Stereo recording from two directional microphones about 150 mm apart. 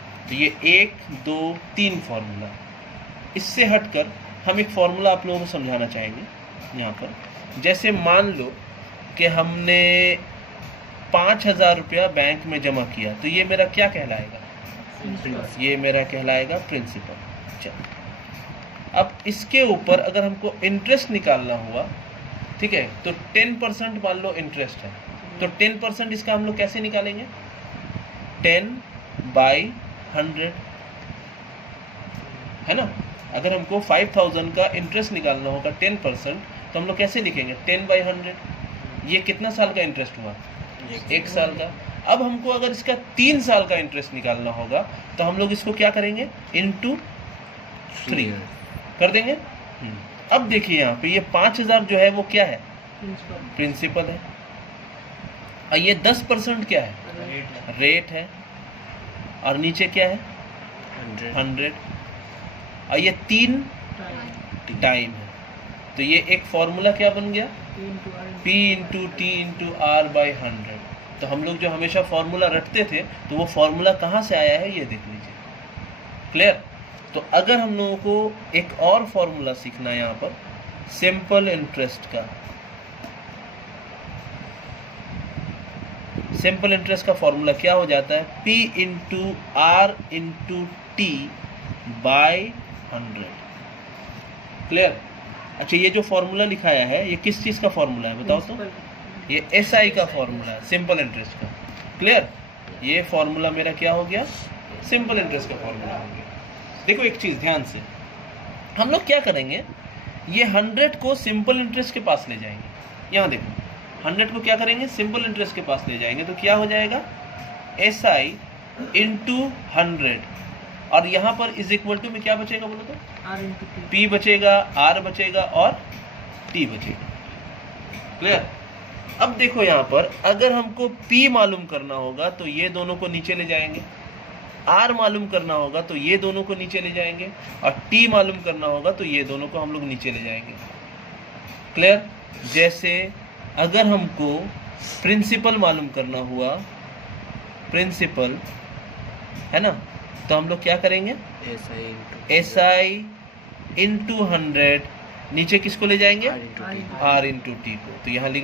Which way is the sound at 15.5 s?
70° right (ahead or behind).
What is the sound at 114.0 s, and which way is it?
A man's voice, 50° right (ahead or behind).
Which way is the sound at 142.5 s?
80° right.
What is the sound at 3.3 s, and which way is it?
Speech, 55° right (ahead or behind).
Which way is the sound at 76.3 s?
65° right (ahead or behind).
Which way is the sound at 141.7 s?
60° right (ahead or behind).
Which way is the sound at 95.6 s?
60° right (ahead or behind).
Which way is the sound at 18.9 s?
75° right (ahead or behind).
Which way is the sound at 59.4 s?
70° right (ahead or behind).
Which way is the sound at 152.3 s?
90° right.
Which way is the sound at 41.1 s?
70° right (ahead or behind).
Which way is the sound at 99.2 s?
80° right.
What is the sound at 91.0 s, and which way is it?
A man's voice, 65° right (ahead or behind).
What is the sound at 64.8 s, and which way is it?
A man's voice, 70° right (ahead or behind).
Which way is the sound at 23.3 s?
70° right (ahead or behind).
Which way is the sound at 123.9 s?
55° right (ahead or behind).